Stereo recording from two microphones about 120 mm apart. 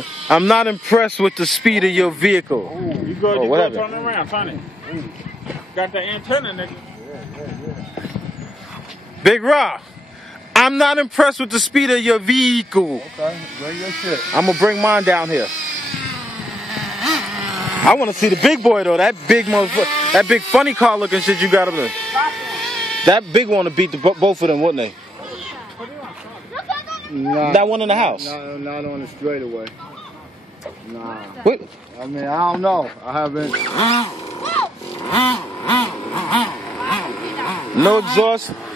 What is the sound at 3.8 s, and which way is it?
Speech, 90° left.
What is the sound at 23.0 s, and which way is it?
Speech, 35° right (ahead or behind).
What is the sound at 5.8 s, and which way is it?
Speech, 55° left (ahead or behind).